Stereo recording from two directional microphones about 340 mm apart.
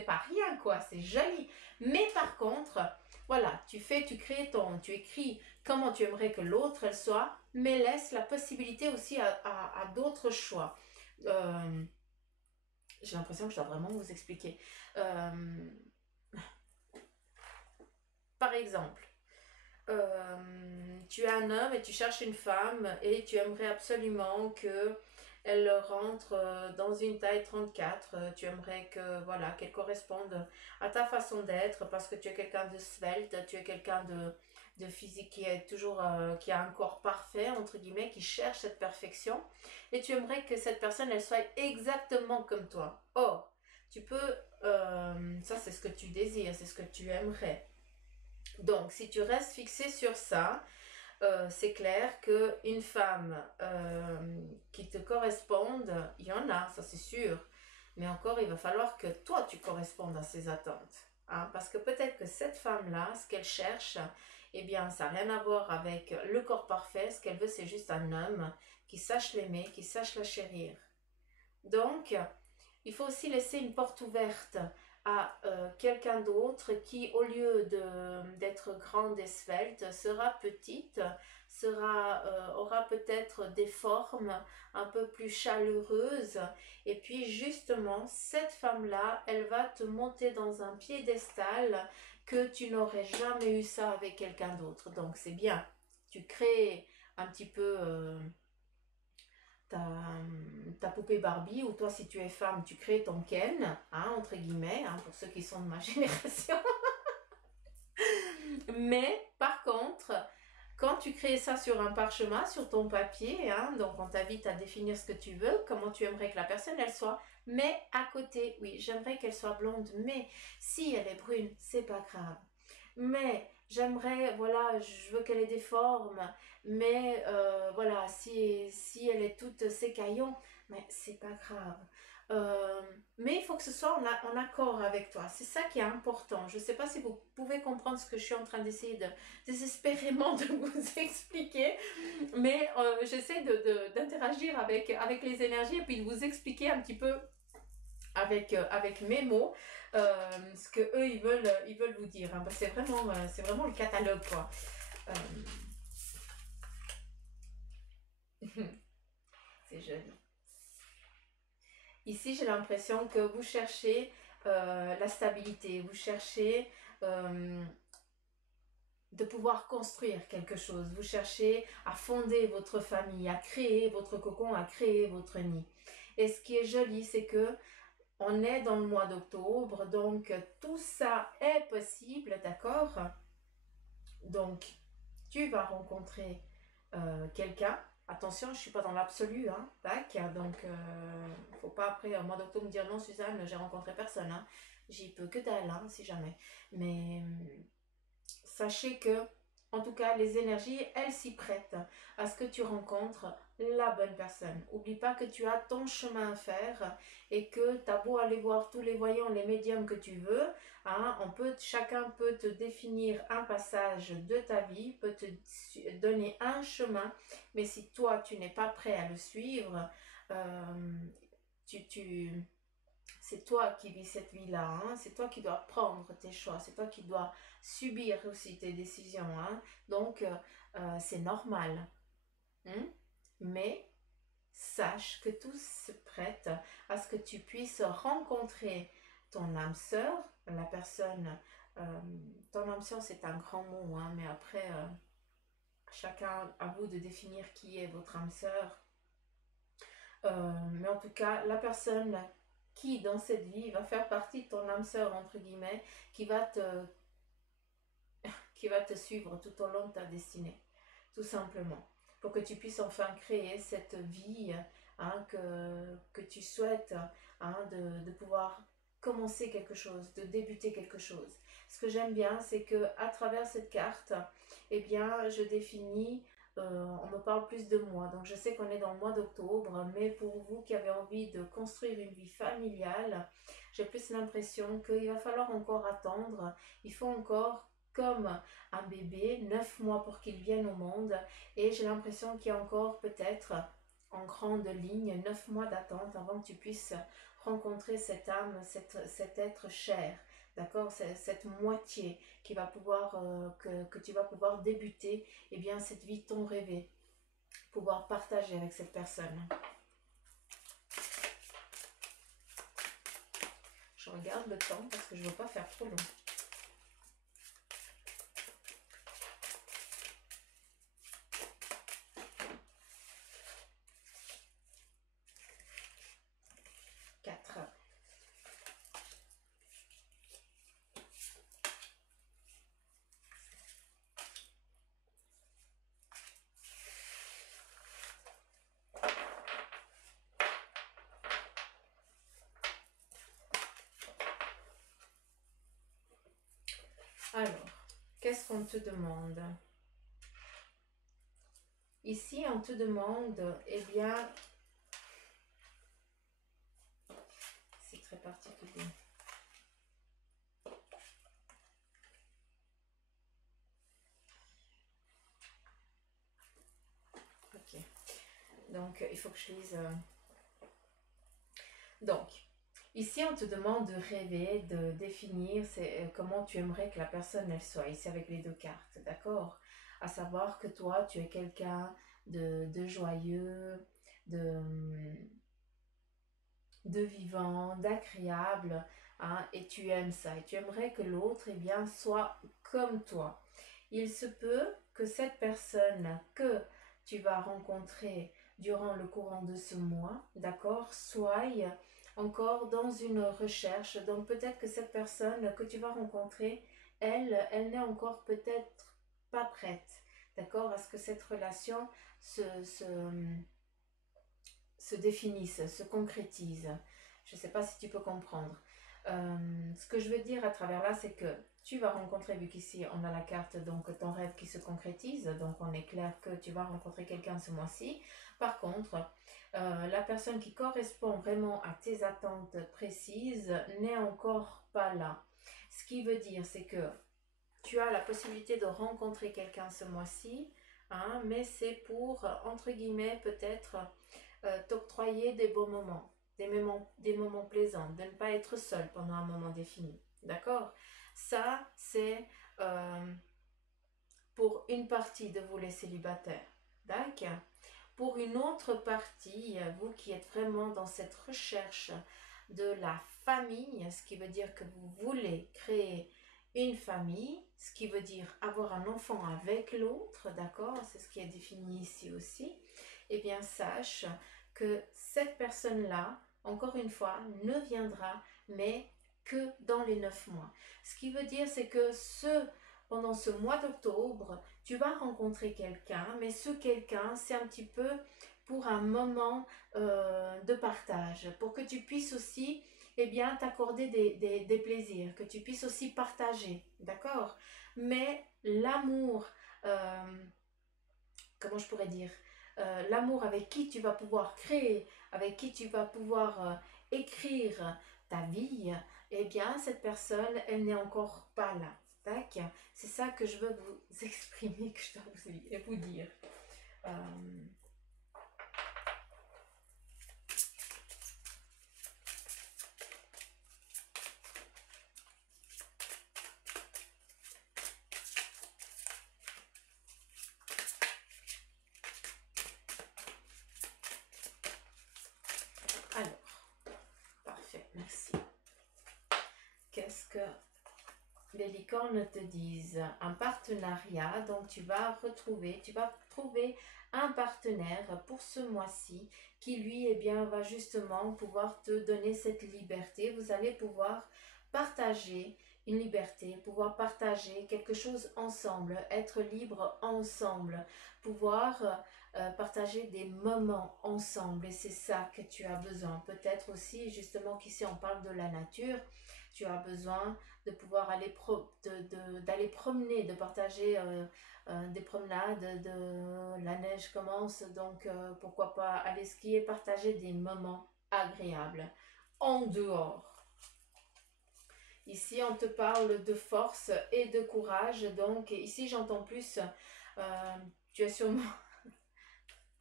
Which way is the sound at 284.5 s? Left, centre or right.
Centre.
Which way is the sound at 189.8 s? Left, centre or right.
Centre.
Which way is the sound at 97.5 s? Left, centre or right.
Centre.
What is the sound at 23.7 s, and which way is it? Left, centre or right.
Speech, centre.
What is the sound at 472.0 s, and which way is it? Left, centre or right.
Speech, centre.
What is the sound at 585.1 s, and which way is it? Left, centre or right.
Speech, centre.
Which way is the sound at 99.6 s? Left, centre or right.
Centre.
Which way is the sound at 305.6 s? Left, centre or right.
Centre.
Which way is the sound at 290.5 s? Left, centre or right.
Centre.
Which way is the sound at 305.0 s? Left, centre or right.
Right.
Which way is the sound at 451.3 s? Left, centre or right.
Centre.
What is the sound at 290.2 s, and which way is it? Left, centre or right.
Speech, right.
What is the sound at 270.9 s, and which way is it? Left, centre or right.
Speech, centre.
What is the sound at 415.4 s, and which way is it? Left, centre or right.
Speech, centre.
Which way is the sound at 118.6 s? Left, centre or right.
Centre.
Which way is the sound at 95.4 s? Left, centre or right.
Centre.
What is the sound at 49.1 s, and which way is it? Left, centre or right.
Speech, centre.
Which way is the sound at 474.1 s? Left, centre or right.
Centre.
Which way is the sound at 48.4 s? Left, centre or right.
Centre.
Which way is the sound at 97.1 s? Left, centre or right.
Centre.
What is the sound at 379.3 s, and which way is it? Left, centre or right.
Speech, centre.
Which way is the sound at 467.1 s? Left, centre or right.
Right.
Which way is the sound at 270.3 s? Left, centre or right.
Right.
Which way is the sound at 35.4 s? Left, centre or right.
Centre.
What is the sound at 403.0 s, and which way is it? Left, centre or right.
Speech, centre.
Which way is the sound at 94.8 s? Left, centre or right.
Centre.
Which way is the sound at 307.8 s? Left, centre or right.
Centre.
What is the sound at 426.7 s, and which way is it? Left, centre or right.
Speech, centre.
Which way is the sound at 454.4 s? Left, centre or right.
Centre.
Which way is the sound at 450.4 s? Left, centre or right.
Centre.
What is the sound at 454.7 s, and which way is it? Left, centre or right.
Speech, centre.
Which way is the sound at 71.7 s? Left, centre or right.
Centre.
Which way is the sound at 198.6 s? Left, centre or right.
Centre.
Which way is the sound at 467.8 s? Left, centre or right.
Centre.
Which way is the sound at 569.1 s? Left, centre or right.
Centre.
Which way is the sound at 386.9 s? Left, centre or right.
Centre.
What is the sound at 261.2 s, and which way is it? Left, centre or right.
Speech, centre.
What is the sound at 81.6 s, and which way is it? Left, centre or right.
Speech, centre.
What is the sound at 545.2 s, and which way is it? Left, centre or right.
Speech, centre.